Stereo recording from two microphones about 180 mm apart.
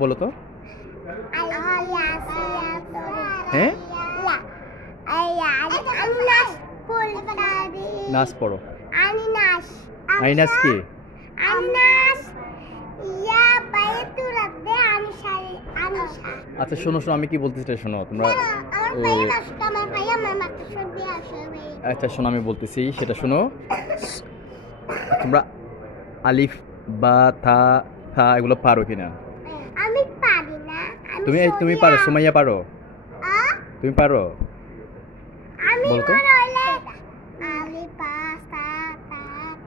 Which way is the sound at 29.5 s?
20° left (ahead or behind).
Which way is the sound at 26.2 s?
75° left (ahead or behind).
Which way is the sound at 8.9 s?
20° left (ahead or behind).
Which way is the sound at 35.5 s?
15° left (ahead or behind).